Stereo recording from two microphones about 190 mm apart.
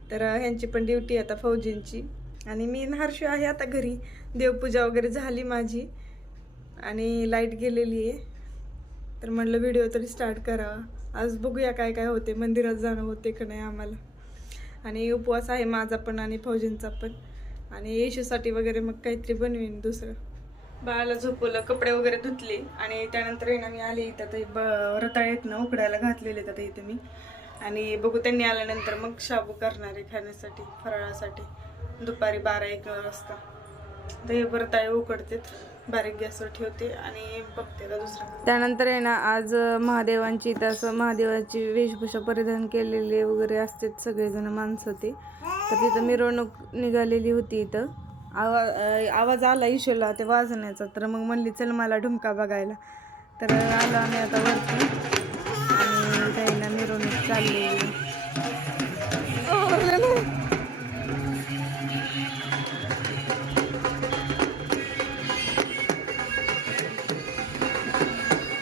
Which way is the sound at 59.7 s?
Centre (ahead or behind).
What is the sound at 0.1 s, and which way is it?
Speech, centre (ahead or behind).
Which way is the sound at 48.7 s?
35° right (ahead or behind).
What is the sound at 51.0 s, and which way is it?
Speech, 5° right (ahead or behind).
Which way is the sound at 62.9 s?
25° right (ahead or behind).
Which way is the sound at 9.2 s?
5° right (ahead or behind).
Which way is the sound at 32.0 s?
Centre (ahead or behind).